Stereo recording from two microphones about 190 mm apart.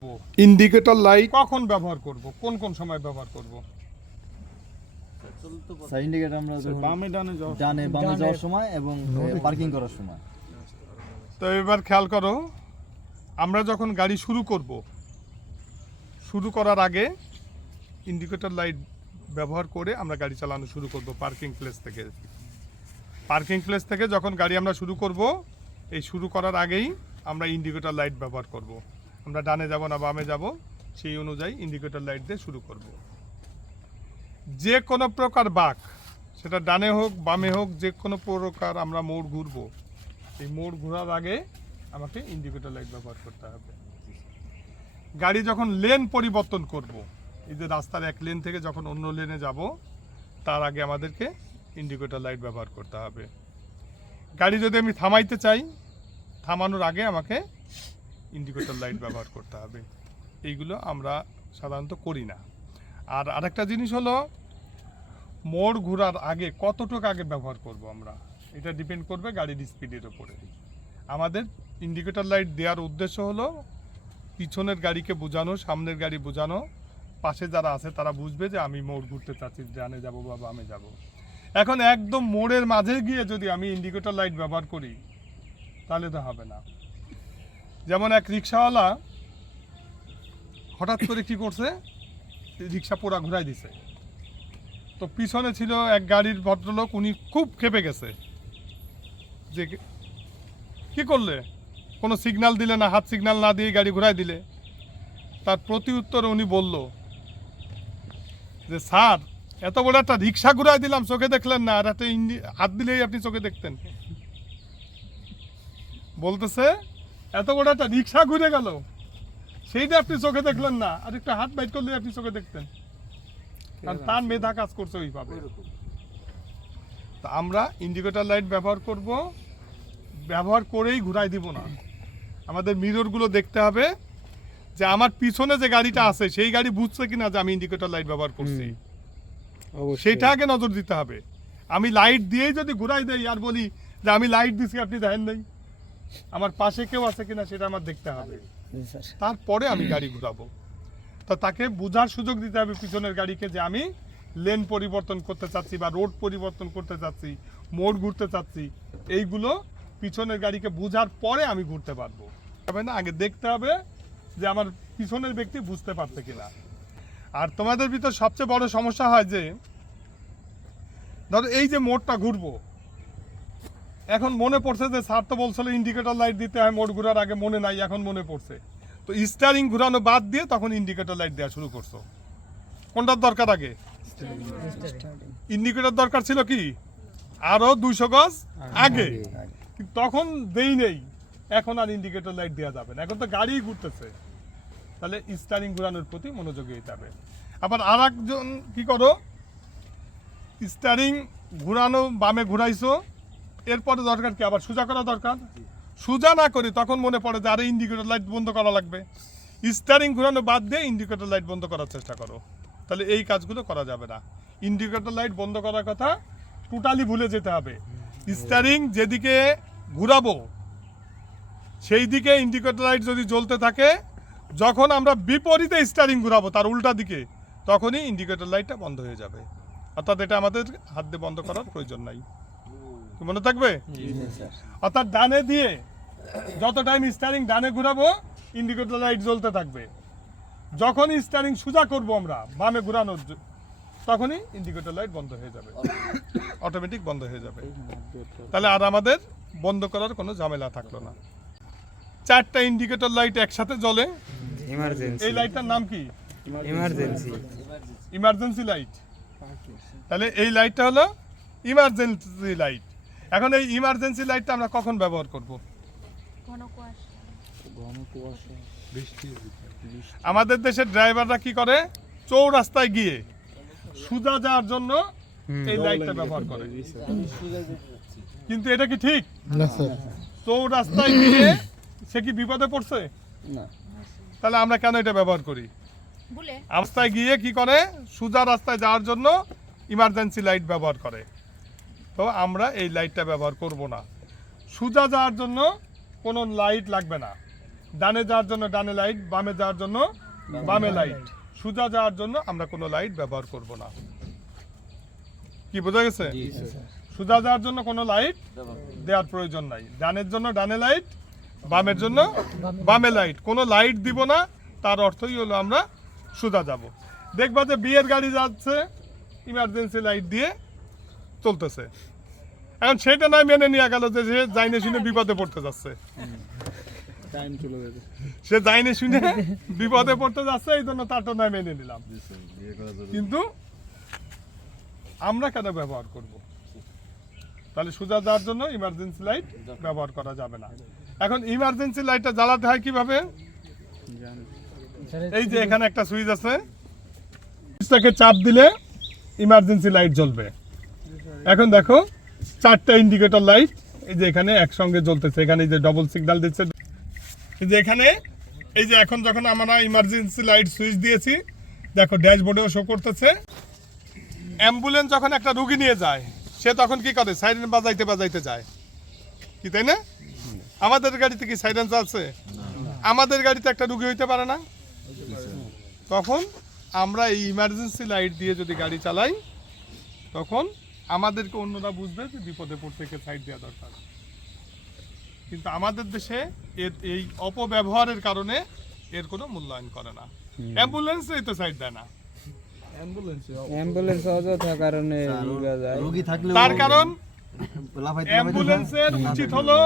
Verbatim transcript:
Indicator light কখন ব্যবহার করব, কোন কোন সময় ব্যবহার করব? স্যার ইন্ডিকেটর আমরা বামে ডানে যাওয়ার ডানে বামে যাওয়ার সময় এবং পার্কিং করার সময়। তো এবার খেয়াল করো, আমরা যখন গাড়ি শুরু করব, শুরু করার আগে ইন্ডিকেটর লাইট ব্যবহার করে আমরা গাড়ি চালানো শুরু করব। পার্কিং প্লেস থেকে পার্কিং প্লেস থেকে যখন গাড়ি আমরা শুরু করব, এই শুরু করার আগেই আমরা ইন্ডিকেটর লাইট ব্যবহার করব। আমরা ডানে যাব না বামে যাব, সেই অনুযায়ী ইন্ডিকেটর লাইট দিয়ে শুরু করব। যে কোনো প্রকার বাঁক, সেটা ডানে হোক বামে হোক, যে কোনো প্রকার আমরা মোড় ঘুরব, এই মোড় ঘোরার আগে আমাকে ইন্ডিকেটর লাইট ব্যবহার করতে হবে। গাড়ি যখন লেন পরিবর্তন করব, এই যে রাস্তার এক লেন থেকে যখন অন্য লেনে যাব, তার আগে আমাদেরকে ইন্ডিকেটর লাইট ব্যবহার করতে হবে। গাড়ি যদি আমি থামাইতে চাই, থামানোর আগে আমাকে ইন্ডিকেটর লাইট ব্যবহার করতে হবে। এইগুলো আমরা সাধারণত করি না। আর আরেকটা জিনিস হলো, মোড় ঘোরার আগে কতটুকু আগে ব্যবহার করব আমরা, এটা ডিপেন্ড করবে গাড়ির স্পিডের ওপরে। আমাদের ইন্ডিকেটর লাইট দেওয়ার উদ্দেশ্য হলো পিছনের গাড়িকে বোঝানো, সামনের গাড়ি বোঝানো, পাশে যারা আছে তারা বুঝবে যে আমি মোড় ঘুরতে চাচ্ছি, ডানে যাব বা বামে যাব। এখন একদম মোড়ের মাঝে গিয়ে যদি আমি ইন্ডিকেটর লাইট ব্যবহার করি, তাহলে তো হবে না। যেমন এক রিক্সাওয়ালা হঠাৎ করে কি করছে, রিক্সা পোড়া ঘুরাই দিছে। তো পিছনে ছিল এক গাড়ির ভদ্রলোক, উনি খুব ক্ষেপে গেছে যে কি করলে, কোনো সিগন্যাল দিলে না, হাত সিগন্যাল না দিয়ে গাড়ি ঘুরাই দিলে। তার প্রতি উত্তরে উনি বলল যে স্যার, এত বড় একটা রিক্সা ঘুরাই দিলাম, চোখে দেখলেন না, আর একটা হাত দিলেই আপনি চোখে দেখতেন। বলতেছে এত বড় একটা রিক্সা ঘুরে গেল, সেইটা আপনি চোখে দেখলেন না, আর একটা হাত বাইট করলে আপনি চোখে দেখতেন। আর তার মেধা কাজ করছে ওইভাবে। তো আমরা ইন্ডিকেটর লাইট ব্যবহার করব, ব্যবহার করেই ঘুরাই দিব না। আমাদের মিররগুলো দেখতে হবে যে আমার পিছনে যে গাড়িটা আছে সেই গাড়ি বুঝছে কিনা যে আমি ইন্ডিকেটর লাইট ব্যবহার করছি, সেইটা আগে নজর দিতে হবে। আমি লাইট দিয়েই যদি ঘুরাই দেই আর বলি যে আমি লাইট দিচ্ছি আপনি দেখেন নাই, আমার পাশে কেউ আছে কিনা সেটা আমার দেখতে হবে, তারপরে আমি গাড়ি ঘুরাবো। তো তাকে বোঝার সুযোগ দিতে হবে পিছনের গাড়িকে যে আমি লেন পরিবর্তন করতে চাচ্ছি বা রোড পরিবর্তন করতে চাচ্ছি, মোড় ঘুরতে চাচ্ছি। এইগুলো পিছনের গাড়িকে বোঝার পরে আমি ঘুরতে পারবো। তবে না, আগে দেখতে হবে যে আমার পিছনের ব্যক্তি বুঝতে পারছে কিনা। আর তোমাদের ভিতর সবচেয়ে বড় সমস্যা হয় যে, ধরো এই যে মোড়টা ঘুরবো, এখন মনে পড়ছে যে স্যার তো বলছিল ইন্ডিকেটর লাইট দিতে হয় মোড় ঘোরার আগে, মনে নাই, এখন মনে পড়ছে। তো স্টিয়ারিং ঘুরানো বাদ দিয়ে তখন ইন্ডিকেটর লাইট দেওয়া শুরু করছো। কোনটার দরকার আগে? ইন্ডিকেটর দরকার ছিল কি আরো দুইশো গজ আগে, তখন দেই নেই, এখন আর ইন্ডিকেটর লাইট দেওয়া যাবে না, এখন তো গাড়ি ঘুরতেছে। তাহলে স্টিয়ারিং ঘুরানোর প্রতি মনোযোগী দিতে হবে। আবার আর একজন কি করো, স্টারিং ঘুরানো বামে ঘুরাইছো, এরপরে দরকার কি আবার সোজা করা দরকার। সোজা না করি তখন মনে পড়ে যে আরে ইন্ডিকেটর লাইট বন্ধ করা লাগবে। স্টারিং ঘুরানো বাদ দিয়ে ইন্ডিকেটর লাইট বন্ধ করার চেষ্টা করো, তাহলে এই কাজগুলো করা যাবে না। ইন্ডিকেটর লাইট বন্ধ করার কথা টোটালি ভুলে যেতে হবে। স্টারিং যেদিকে ঘুরাবো সেই দিকে ইন্ডিকেটর লাইট যদি জ্বলতে থাকে, যখন আমরা বিপরীতে স্টারিং ঘুরাবো তার উল্টা দিকে, তখনই ইন্ডিকেটর লাইটটা বন্ধ হয়ে যাবে। অর্থাৎ এটা আমাদের হাত দিয়ে বন্ধ করার প্রয়োজন নাই, মনে থাকবে। অর্থাৎ ডানে দিয়ে যত টাইম স্টারিং ডানে ঘুরাবো ইন্ডিকেটর লাইট জ্বলতে থাকবে, যখন স্টারিং সোজা করবো আমরা বামে ঘুরানোর তখনই ইন্ডিকেটর লাইট বন্ধ হয়ে যাবে, অটোমেটিক বন্ধ হয়ে যাবে। তাহলে আর আমাদের বন্ধ করার কোনো ঝামেলা থাকলো না। চারটা ইন্ডিকেটর লাইট একসাথে জ্বলে, এই লাইটটার নাম কি? Emergency emergency light. তাহলে এই লাইটটা হলো ইমার্জেন্সি লাইট। এখন এই ইমার্জেন্সি লাইটটা আমরা কখন ব্যবহার করব? আমাদের দেশের ড্রাইভাররা কি করে, চৌরাস্তায় গিয়ে সোজা যাওয়ার জন্য এই লাইটটা ব্যবহার করে, কিন্তু এটা কি ঠিক? চৌরাস্তায় গিয়ে সে কি বিপদে পড়ছে না, তাহলে আমরা কেন এটা ব্যবহার করি? রাস্তায় গিয়ে কি করে, সোজা রাস্তায় যাওয়ার জন্য ইমার্জেন্সি লাইট ব্যবহার করে। তো আমরা এই লাইটটা ব্যবহার করব না। সোজা যাওয়ার জন্য কোনো লাইট লাগবে না, ডানে যাওয়ার জন্য ডানে লাইট, বামে যাওয়ার জন্য বামে লাইট, সোজা যাওয়ার জন্য আমরা কোনো লাইট ব্যবহার করব না। কি বোঝা গেছে? সোজা যাওয়ার জন্য কোনো লাইট দেওয়ার প্রয়োজন নাই, ডানের জন্য ডানে লাইট, বামের জন্য বামে লাইট, কোনো লাইট দিব না। তার অর্থই হলো আমরা সোজা যাব। দেখবা যে বিয়ের গাড়ি যাচ্ছে ইমার্জেন্সি লাইট দিয়ে চলতেছে, এখন সেটা নয় মেনে নিয়ে গেল যে সে যাইনে শুনে বিপদে পড়তে যাচ্ছে, সে যাইনে শুনে বিপদে পড়তে যাচ্ছে, এই জন্য তারটা নয় মেনে নিলাম। কিন্তু আমরা কেন ব্যবহার করব? তাহলে সোজা যাওয়ার জন্য ইমার্জেন্সি লাইট ব্যবহার করা যাবে না। এখন ইমার্জেন্সি লাইটটা জ্বালাতে হয় কিভাবে? এই যে এখানে একটা সুইচ আছে, সুইচটাকে চাপ দিলে ইমার্জেন্সি লাইট জ্বলবে। এখন দেখো চারটা ইন্ডিকেটর লাইট এই যে এখানে একসঙ্গে জ্বলতেছে, এখানে যে ডবল সিগন্যাল দিচ্ছে, এই যে এখানে এই যে এখন যখন আমরা ইমার্জেন্সি লাইট সুইচ দিয়েছি, দেখো ড্যাশবোর্ডেও শো করতেছে। অ্যাম্বুলেন্স যখন একটা রুগী নিয়ে যায়, সে তখন কি করে, সাইরেন বাজাইতে বাজাইতে যায়, কি তাই না? আমাদের গাড়িতে কি সাইরেন আছে? আমাদের গাড়িতে একটা রুগী হইতে পারে না? তখন আমরা এই ইমার্জেন্সি লাইট দিয়ে যদি গাড়ি চালাই, তখন আমাদেরকে অন্যরা বুঝবে যে বিপদে পড়তে গিয়ে সাইড দেওয়া দরকার। কিন্তু আমাদের দেশে এর এই অপব্যবহারের কারণে এর কোনো মূল্যায়ন করে না। অ্যাম্বুলেন্সই তো সাইড দেয় না, অ্যাম্বুলেন্স অযথা কারণে রোগী থাকলে, তার কারণ অ্যাম্বুলেন্সের উচিত হলো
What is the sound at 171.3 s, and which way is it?
A man's voice, 5° left (ahead or behind).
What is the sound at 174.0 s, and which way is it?
A man's voice, 5° left (ahead or behind).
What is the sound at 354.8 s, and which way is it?
Speech, 20° right (ahead or behind).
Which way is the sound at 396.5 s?
5° left (ahead or behind).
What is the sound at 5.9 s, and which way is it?
A man's voice, 55° right (ahead or behind).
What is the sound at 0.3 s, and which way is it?
Speech, 60° right (ahead or behind).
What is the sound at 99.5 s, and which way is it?
Speech, centre (ahead or behind).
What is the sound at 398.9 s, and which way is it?
Speech, 10° left (ahead or behind).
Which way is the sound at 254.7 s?
15° right (ahead or behind).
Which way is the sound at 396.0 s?
30° right (ahead or behind).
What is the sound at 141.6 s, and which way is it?
A man's voice, centre (ahead or behind).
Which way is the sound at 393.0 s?
35° right (ahead or behind).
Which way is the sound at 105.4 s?
Centre (ahead or behind).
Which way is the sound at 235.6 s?
25° left (ahead or behind).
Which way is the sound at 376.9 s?
5° left (ahead or behind).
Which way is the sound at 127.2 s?
Centre (ahead or behind).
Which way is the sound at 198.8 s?
15° left (ahead or behind).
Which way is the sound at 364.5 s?
Centre (ahead or behind).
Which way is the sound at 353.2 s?
25° right (ahead or behind).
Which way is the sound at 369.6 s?
Centre (ahead or behind).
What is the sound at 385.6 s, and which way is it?
Speech, 5° left (ahead or behind).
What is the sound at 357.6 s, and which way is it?
A man's voice, 40° left (ahead or behind).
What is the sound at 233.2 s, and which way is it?
A man's voice, centre (ahead or behind).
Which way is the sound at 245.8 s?
60° right (ahead or behind).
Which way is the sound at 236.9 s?
15° left (ahead or behind).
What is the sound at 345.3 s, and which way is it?
Speech, 5° left (ahead or behind).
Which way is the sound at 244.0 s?
5° left (ahead or behind).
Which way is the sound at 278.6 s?
5° left (ahead or behind).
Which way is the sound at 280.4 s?
5° left (ahead or behind).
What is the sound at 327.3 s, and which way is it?
Speech, 45° right (ahead or behind).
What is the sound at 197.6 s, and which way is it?
A man's voice, centre (ahead or behind).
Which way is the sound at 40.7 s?
10° left (ahead or behind).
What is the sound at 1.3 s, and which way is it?
Speech, 5° left (ahead or behind).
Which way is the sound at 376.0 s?
10° left (ahead or behind).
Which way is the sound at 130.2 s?
Centre (ahead or behind).